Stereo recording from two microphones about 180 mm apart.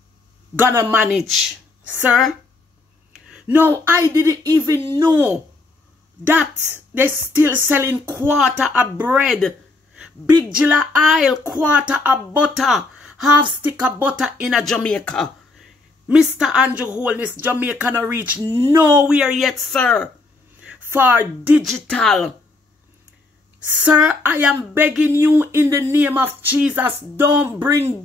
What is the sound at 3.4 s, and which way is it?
Speech, 15° right (ahead or behind).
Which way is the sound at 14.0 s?
5° right (ahead or behind).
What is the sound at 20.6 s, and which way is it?
Speech, 10° right (ahead or behind).